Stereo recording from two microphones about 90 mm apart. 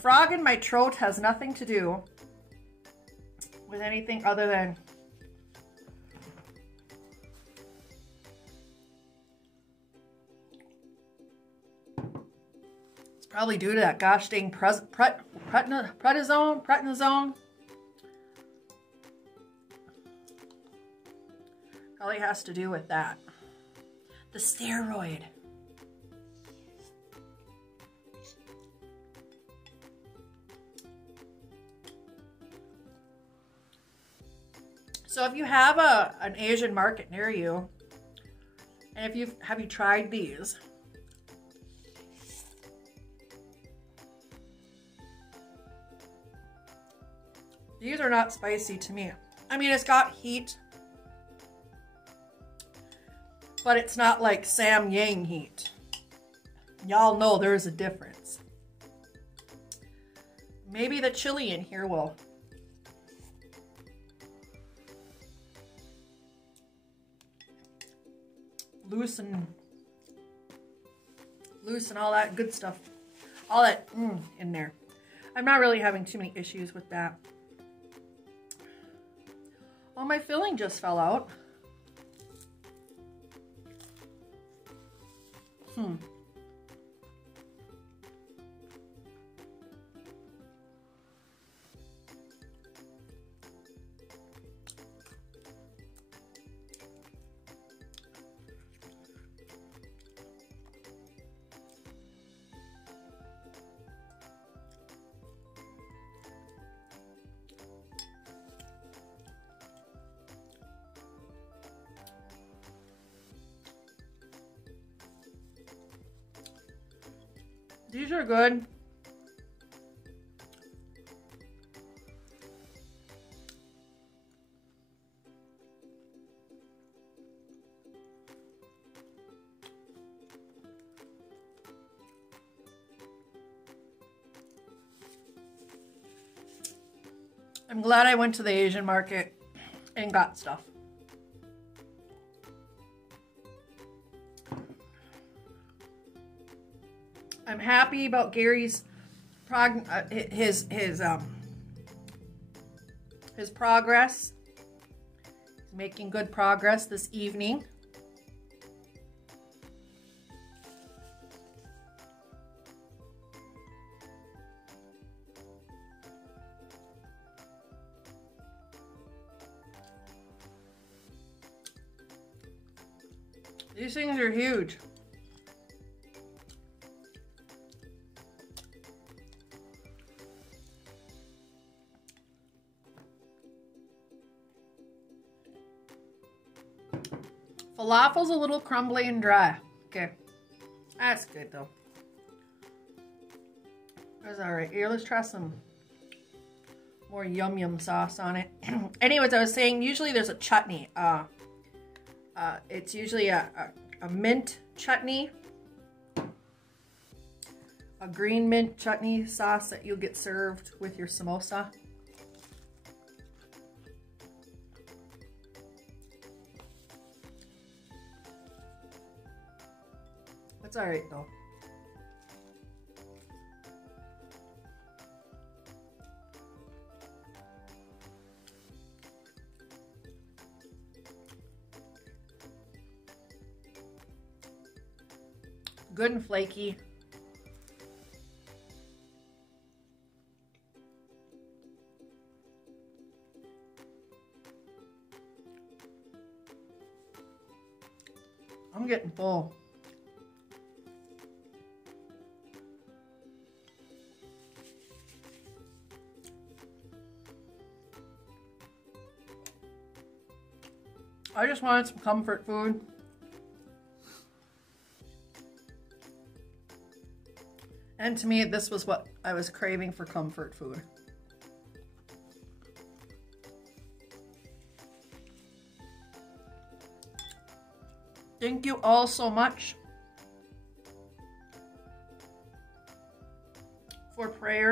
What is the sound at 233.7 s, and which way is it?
Music, centre (ahead or behind).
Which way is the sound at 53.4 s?
Centre (ahead or behind).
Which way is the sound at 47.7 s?
Centre (ahead or behind).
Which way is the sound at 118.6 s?
Centre (ahead or behind).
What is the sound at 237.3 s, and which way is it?
Music, centre (ahead or behind).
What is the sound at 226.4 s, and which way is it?
Music, centre (ahead or behind).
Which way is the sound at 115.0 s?
Centre (ahead or behind).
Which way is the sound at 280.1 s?
Centre (ahead or behind).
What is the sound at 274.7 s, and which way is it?
Music, centre (ahead or behind).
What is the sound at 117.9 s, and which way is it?
Speech, 10° right (ahead or behind).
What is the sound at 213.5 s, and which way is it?
Music, centre (ahead or behind).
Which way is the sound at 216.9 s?
Centre (ahead or behind).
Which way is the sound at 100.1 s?
Centre (ahead or behind).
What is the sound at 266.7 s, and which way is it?
Music, centre (ahead or behind).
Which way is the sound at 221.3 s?
Centre (ahead or behind).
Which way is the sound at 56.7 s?
5° right (ahead or behind).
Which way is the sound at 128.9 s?
Centre (ahead or behind).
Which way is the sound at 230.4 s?
Centre (ahead or behind).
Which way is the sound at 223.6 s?
Centre (ahead or behind).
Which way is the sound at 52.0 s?
Centre (ahead or behind).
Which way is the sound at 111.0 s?
Centre (ahead or behind).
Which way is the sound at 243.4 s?
Centre (ahead or behind).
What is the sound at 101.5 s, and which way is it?
Music, centre (ahead or behind).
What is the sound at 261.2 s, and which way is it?
Speech, 5° left (ahead or behind).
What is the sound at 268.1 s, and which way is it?
Speech, 5° right (ahead or behind).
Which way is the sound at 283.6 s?
5° right (ahead or behind).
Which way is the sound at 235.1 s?
Centre (ahead or behind).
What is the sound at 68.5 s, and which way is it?
Music, 5° right (ahead or behind).